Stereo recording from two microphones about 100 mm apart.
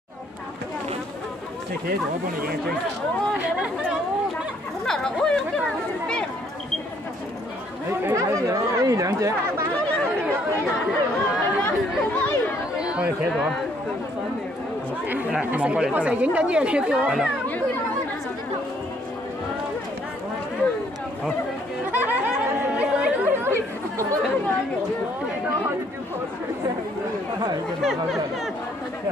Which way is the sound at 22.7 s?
15° right (ahead or behind).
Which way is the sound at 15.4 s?
15° right (ahead or behind).